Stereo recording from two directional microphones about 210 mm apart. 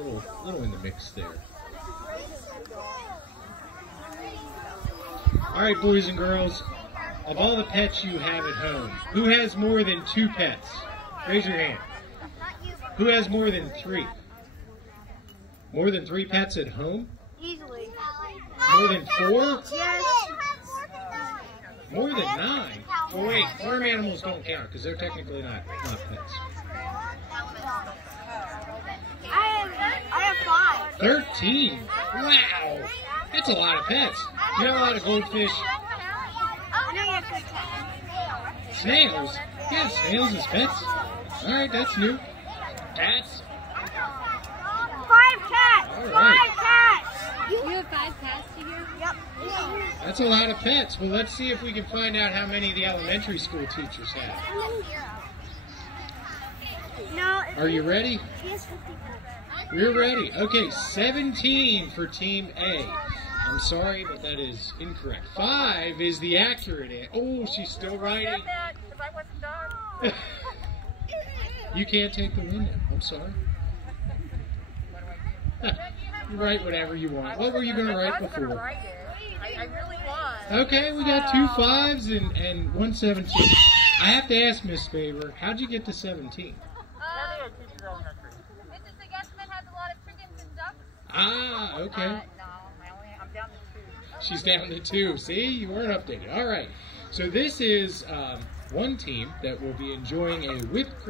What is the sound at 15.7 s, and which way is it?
Speech, 55° left (ahead or behind).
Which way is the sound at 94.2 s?
55° left (ahead or behind).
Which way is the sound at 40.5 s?
55° left (ahead or behind).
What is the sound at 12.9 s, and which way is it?
Speech, 55° left (ahead or behind).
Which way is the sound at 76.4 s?
55° left (ahead or behind).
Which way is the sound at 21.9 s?
55° left (ahead or behind).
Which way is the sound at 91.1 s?
55° left (ahead or behind).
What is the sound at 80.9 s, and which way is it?
A man's voice, 55° left (ahead or behind).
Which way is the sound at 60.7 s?
55° left (ahead or behind).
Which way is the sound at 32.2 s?
55° left (ahead or behind).